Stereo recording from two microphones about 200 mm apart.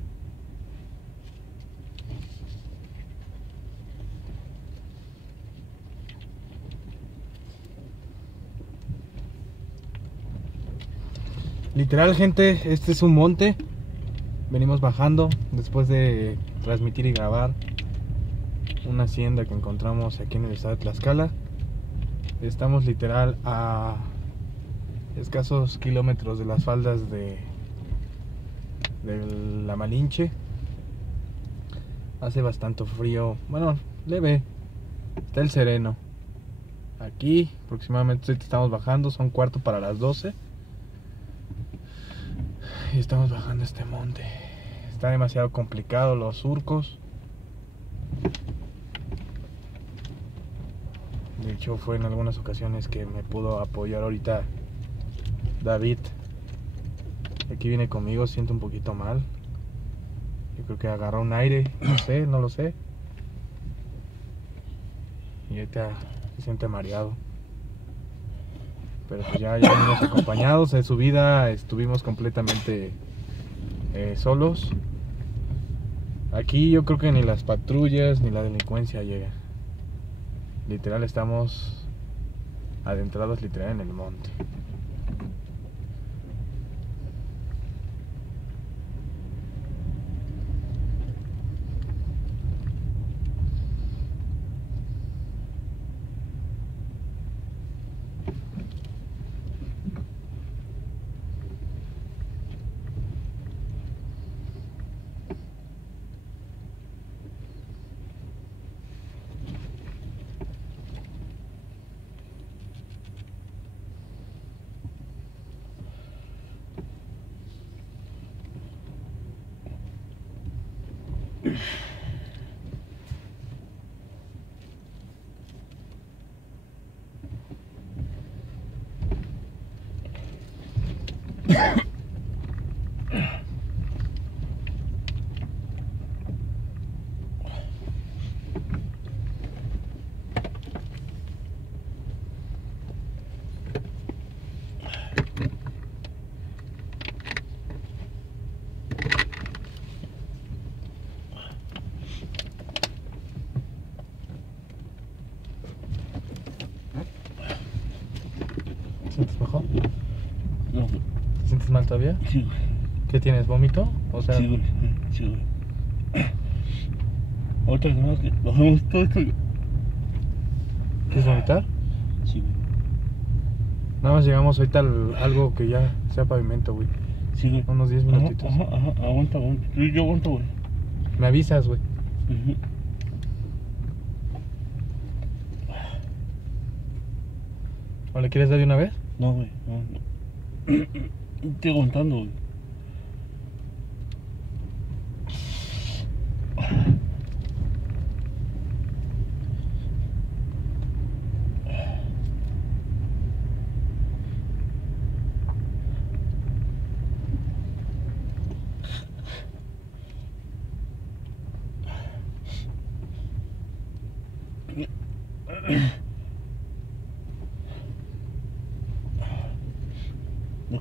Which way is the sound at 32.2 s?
15° right (ahead or behind).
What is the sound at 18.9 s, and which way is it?
Speech, 15° right (ahead or behind).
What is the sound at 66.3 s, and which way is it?
Speech, 15° right (ahead or behind).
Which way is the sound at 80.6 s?
15° right (ahead or behind).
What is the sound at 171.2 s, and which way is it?
Speech, 15° right (ahead or behind).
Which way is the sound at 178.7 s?
30° left (ahead or behind).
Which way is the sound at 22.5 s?
15° right (ahead or behind).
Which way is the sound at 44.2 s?
20° right (ahead or behind).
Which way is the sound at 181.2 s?
10° right (ahead or behind).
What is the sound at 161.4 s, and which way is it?
Speech, 10° right (ahead or behind).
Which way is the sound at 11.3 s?
20° right (ahead or behind).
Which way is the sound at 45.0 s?
15° right (ahead or behind).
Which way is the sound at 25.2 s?
15° right (ahead or behind).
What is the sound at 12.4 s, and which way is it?
Speech, 20° right (ahead or behind).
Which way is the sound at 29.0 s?
15° right (ahead or behind).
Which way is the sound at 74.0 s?
15° right (ahead or behind).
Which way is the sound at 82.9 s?
15° right (ahead or behind).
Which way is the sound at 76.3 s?
20° right (ahead or behind).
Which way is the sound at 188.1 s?
10° right (ahead or behind).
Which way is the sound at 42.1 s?
15° right (ahead or behind).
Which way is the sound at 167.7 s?
30° left (ahead or behind).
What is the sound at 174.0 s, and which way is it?
Speech, 15° right (ahead or behind).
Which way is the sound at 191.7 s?
25° left (ahead or behind).